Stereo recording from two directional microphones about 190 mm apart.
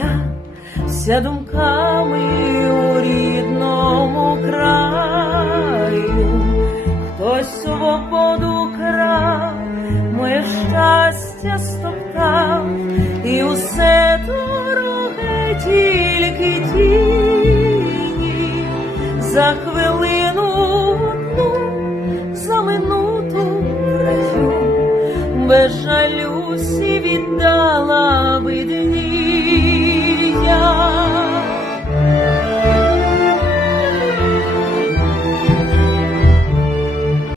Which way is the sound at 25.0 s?
15° right (ahead or behind).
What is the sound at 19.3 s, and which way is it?
Music, 15° right (ahead or behind).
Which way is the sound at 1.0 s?
15° right (ahead or behind).